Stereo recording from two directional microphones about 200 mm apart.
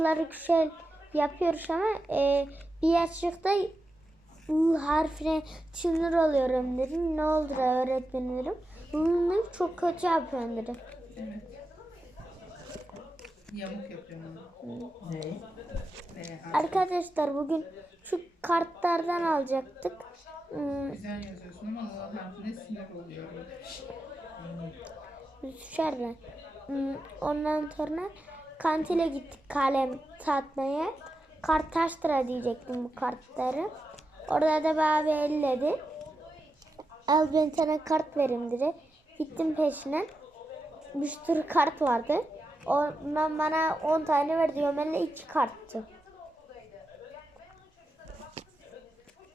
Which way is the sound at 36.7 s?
20° right (ahead or behind).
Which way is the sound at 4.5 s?
5° right (ahead or behind).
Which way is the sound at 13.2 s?
Centre (ahead or behind).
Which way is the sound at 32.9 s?
10° right (ahead or behind).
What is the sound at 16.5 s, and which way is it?
A woman's voice, 5° right (ahead or behind).